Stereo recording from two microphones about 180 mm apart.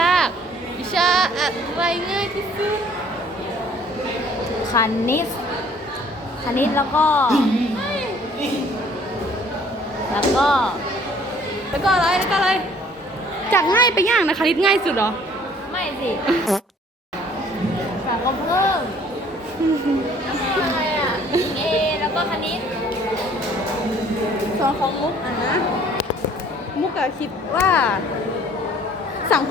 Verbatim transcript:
วิชาอะไรง่ายที่สุดคณิตคณิตแล้วก็แล้วก็แล้วก็อะไรแล้วก็อะไรจากง่ายไปยากนะคณิตง่ายสุดเหรอไม่สิจากก็เพิ่มแล้วก็อะไรอ่ะเอแล้วก็คณิตส่วนของมุกอ่ะนะมุกอะคิดว่า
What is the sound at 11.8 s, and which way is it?
A woman's voice, centre (ahead or behind).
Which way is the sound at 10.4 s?
Centre (ahead or behind).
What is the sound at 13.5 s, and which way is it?
A woman's voice, 20° left (ahead or behind).